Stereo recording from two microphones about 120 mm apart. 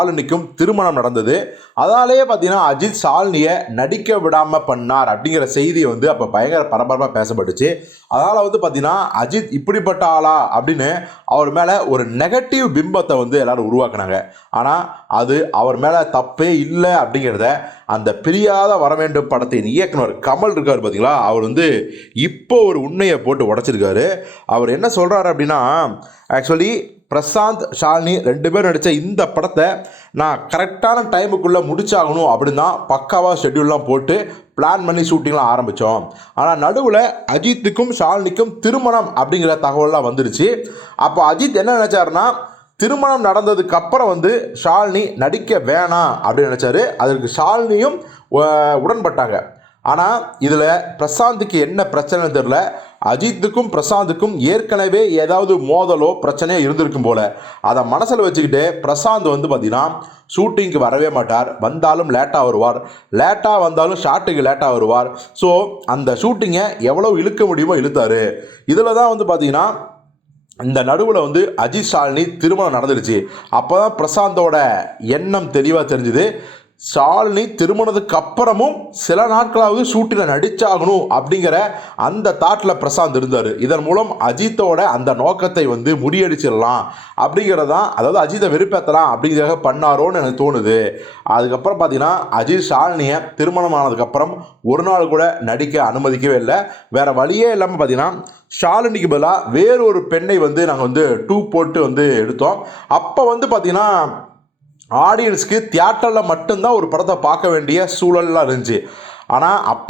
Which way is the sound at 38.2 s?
50° left (ahead or behind).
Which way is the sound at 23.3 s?
20° right (ahead or behind).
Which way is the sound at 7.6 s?
20° left (ahead or behind).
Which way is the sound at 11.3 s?
55° left (ahead or behind).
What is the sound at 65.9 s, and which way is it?
A man's voice, 50° left (ahead or behind).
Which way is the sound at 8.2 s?
60° left (ahead or behind).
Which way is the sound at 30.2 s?
5° right (ahead or behind).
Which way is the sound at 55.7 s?
45° left (ahead or behind).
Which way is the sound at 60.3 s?
55° left (ahead or behind).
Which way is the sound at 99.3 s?
45° left (ahead or behind).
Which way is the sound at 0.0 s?
45° left (ahead or behind).